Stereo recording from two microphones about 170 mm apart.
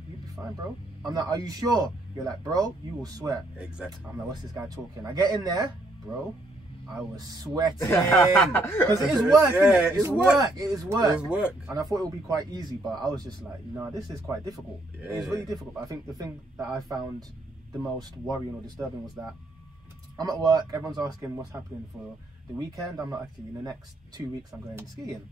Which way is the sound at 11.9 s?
20° right (ahead or behind).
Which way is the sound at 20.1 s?
20° right (ahead or behind).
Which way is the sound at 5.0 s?
25° right (ahead or behind).